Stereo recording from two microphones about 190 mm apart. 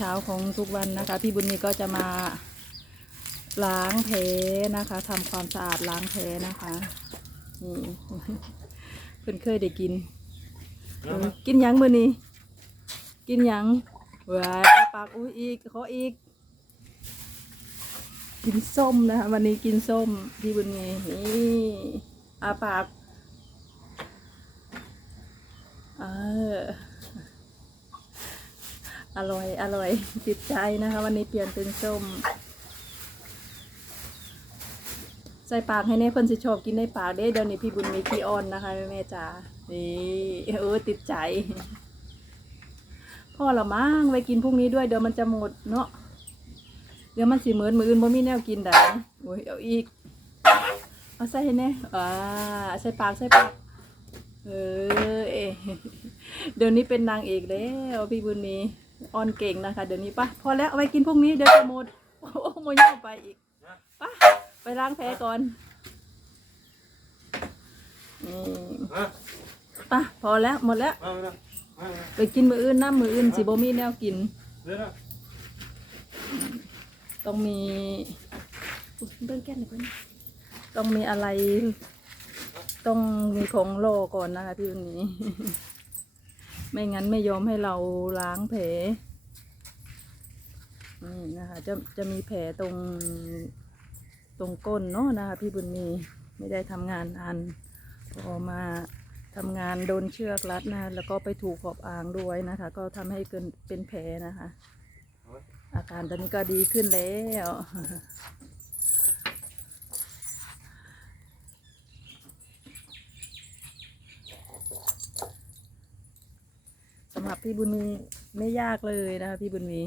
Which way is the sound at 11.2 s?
Centre (ahead or behind).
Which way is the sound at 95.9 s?
Centre (ahead or behind).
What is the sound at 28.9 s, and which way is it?
Speech, centre (ahead or behind).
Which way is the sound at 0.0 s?
Centre (ahead or behind).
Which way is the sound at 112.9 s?
60° right (ahead or behind).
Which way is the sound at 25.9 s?
Centre (ahead or behind).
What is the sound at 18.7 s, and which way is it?
Speech, 20° right (ahead or behind).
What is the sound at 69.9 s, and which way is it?
Speech, centre (ahead or behind).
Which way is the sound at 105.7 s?
5° left (ahead or behind).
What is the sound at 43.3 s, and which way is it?
Speech, 5° right (ahead or behind).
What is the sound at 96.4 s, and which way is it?
Speech, 10° left (ahead or behind).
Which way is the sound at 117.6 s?
5° left (ahead or behind).